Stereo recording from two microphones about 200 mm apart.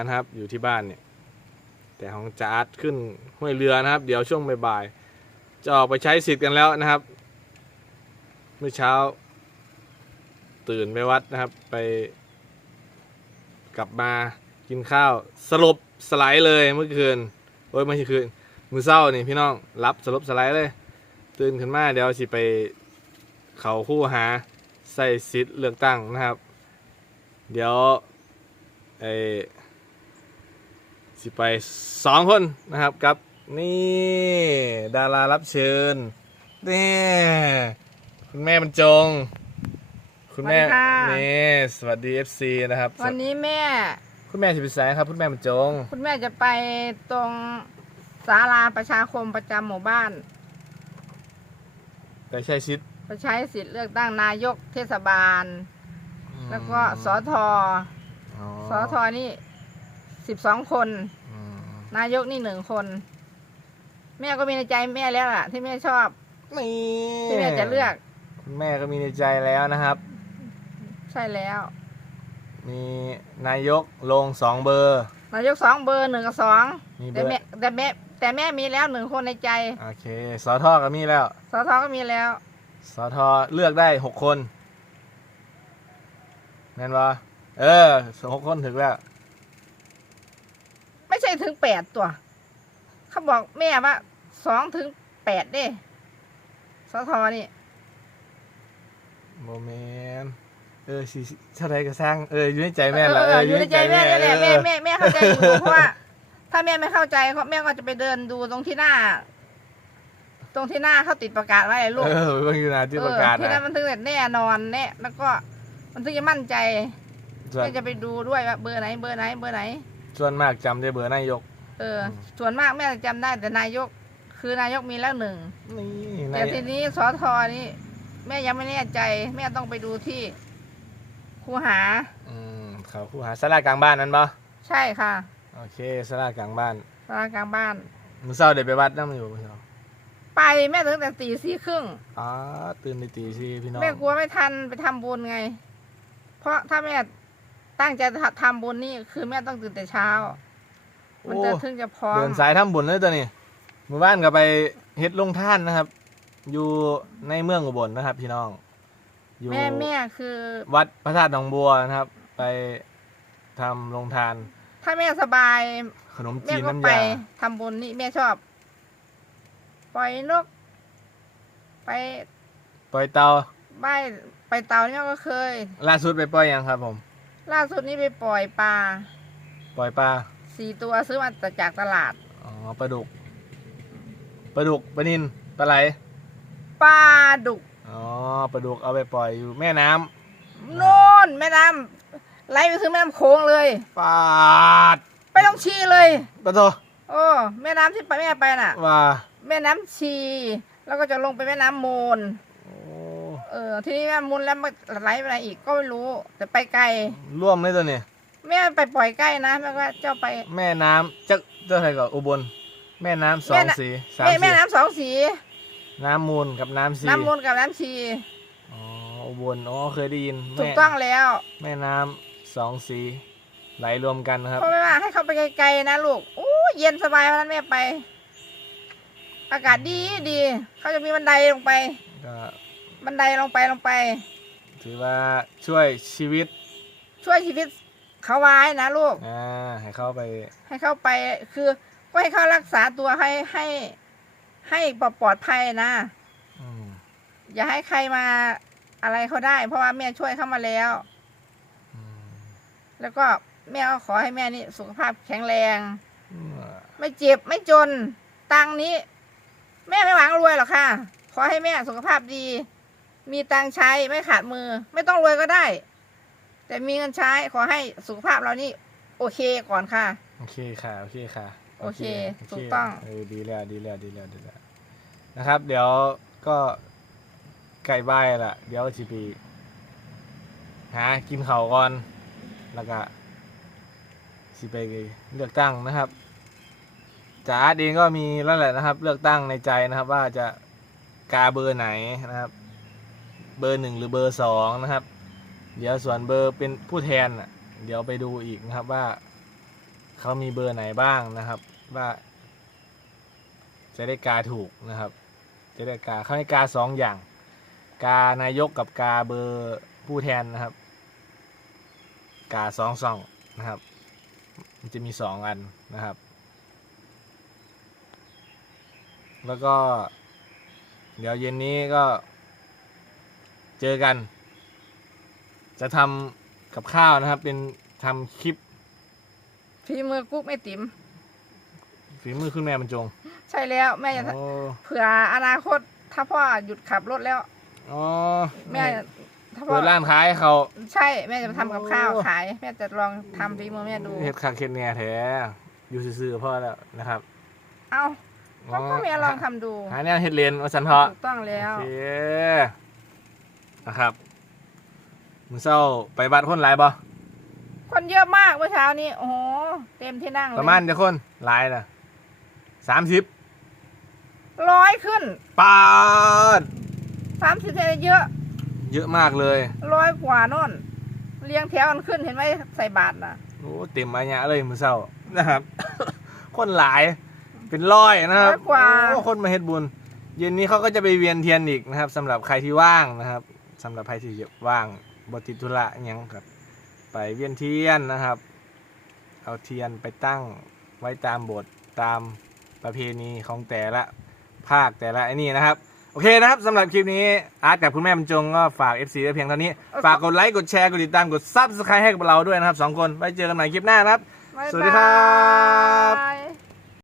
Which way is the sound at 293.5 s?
20° left (ahead or behind).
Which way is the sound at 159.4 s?
5° right (ahead or behind).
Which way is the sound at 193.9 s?
20° left (ahead or behind).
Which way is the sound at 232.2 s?
20° left (ahead or behind).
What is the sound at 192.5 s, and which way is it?
Speech, centre (ahead or behind).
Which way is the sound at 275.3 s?
25° left (ahead or behind).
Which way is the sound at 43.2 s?
Centre (ahead or behind).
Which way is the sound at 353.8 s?
15° left (ahead or behind).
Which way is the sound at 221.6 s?
20° left (ahead or behind).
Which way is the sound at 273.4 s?
25° left (ahead or behind).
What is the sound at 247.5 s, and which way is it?
A woman's voice, centre (ahead or behind).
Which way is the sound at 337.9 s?
25° left (ahead or behind).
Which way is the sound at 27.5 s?
5° left (ahead or behind).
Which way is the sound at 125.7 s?
20° left (ahead or behind).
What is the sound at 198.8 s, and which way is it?
Speech, 20° left (ahead or behind).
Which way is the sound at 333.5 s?
Centre (ahead or behind).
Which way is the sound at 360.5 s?
15° left (ahead or behind).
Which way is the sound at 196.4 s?
20° left (ahead or behind).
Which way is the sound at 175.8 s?
20° left (ahead or behind).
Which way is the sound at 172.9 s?
20° left (ahead or behind).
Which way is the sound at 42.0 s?
5° left (ahead or behind).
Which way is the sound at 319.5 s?
25° left (ahead or behind).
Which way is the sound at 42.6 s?
25° left (ahead or behind).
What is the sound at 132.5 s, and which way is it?
Speech, 20° left (ahead or behind).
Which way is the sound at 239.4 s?
20° left (ahead or behind).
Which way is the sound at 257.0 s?
Centre (ahead or behind).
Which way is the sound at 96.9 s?
5° right (ahead or behind).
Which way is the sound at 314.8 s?
20° left (ahead or behind).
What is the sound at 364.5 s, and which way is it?
Speech, 10° right (ahead or behind).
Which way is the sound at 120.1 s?
20° left (ahead or behind).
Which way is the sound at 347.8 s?
5° right (ahead or behind).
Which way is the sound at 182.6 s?
20° left (ahead or behind).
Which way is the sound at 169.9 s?
5° right (ahead or behind).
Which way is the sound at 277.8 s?
25° left (ahead or behind).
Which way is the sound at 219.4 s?
20° left (ahead or behind).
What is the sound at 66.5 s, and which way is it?
Speech, 20° left (ahead or behind).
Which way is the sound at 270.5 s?
20° left (ahead or behind).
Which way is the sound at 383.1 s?
20° left (ahead or behind).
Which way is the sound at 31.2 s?
5° left (ahead or behind).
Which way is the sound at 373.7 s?
20° left (ahead or behind).